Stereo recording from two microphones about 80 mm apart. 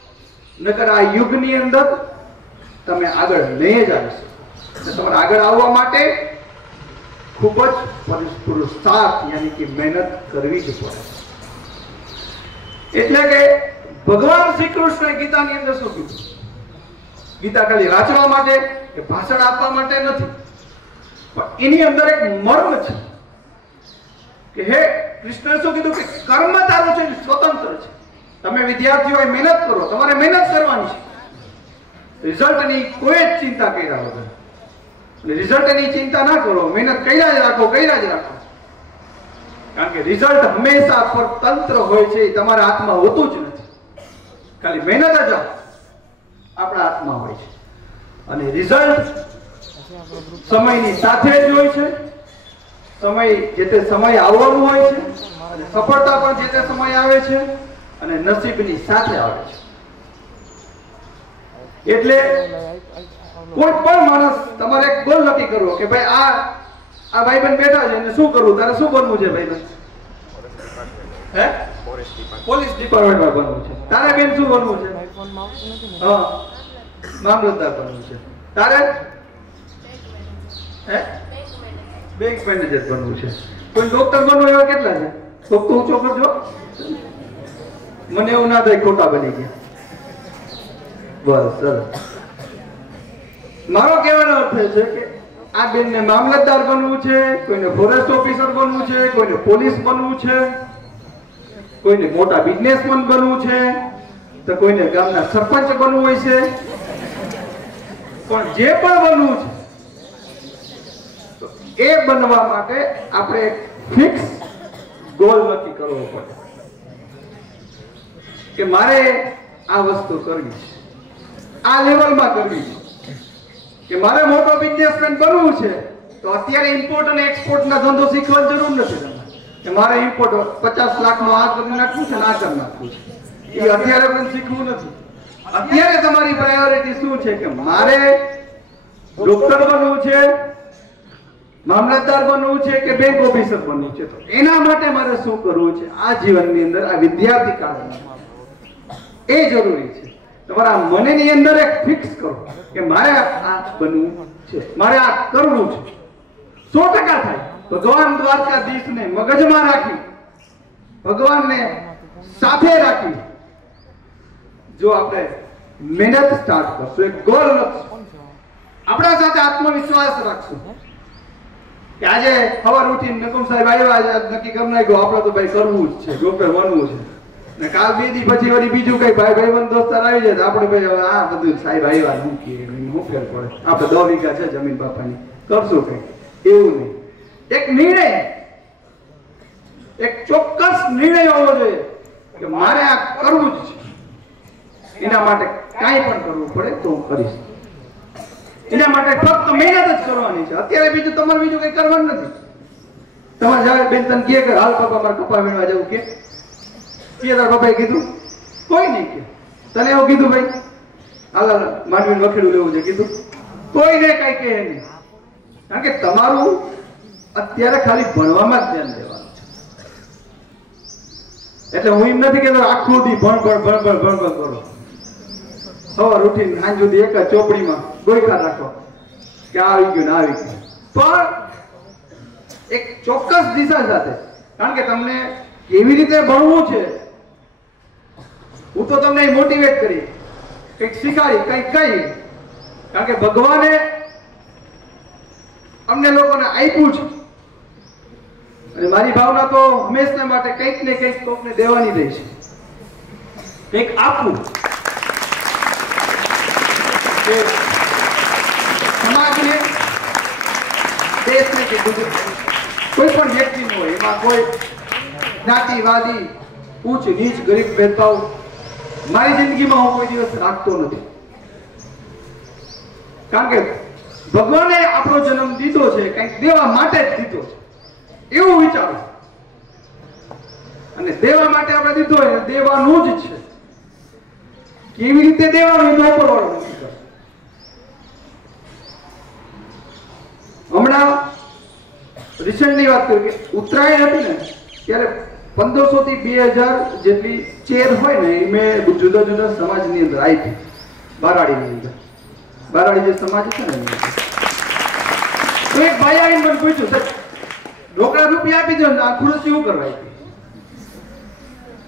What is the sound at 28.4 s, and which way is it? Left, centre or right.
A man's voice, left.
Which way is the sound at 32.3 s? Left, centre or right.
Left.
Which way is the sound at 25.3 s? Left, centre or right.
Left.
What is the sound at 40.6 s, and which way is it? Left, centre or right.
A man's voice, left.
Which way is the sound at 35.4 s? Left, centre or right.
Left.